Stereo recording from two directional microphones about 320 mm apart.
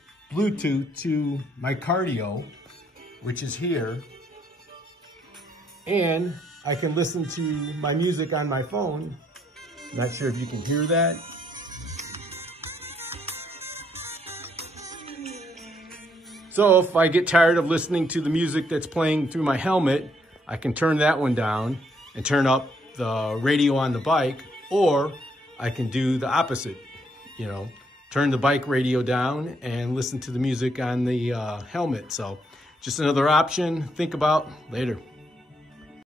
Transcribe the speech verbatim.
Bluetooth to my cardio, which is here. And I can listen to my music on my phone. Not sure if you can hear that. So if I get tired of listening to the music that's playing through my helmet, I can turn that one down and turn up the radio on the bike, or I can do the opposite, you know, turn the bike radio down and listen to the music on the uh, helmet. So just another option. Think about later.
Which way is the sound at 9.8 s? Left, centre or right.
Centre.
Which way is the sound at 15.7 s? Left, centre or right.
Centre.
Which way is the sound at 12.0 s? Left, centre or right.
Centre.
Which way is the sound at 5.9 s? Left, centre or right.
Centre.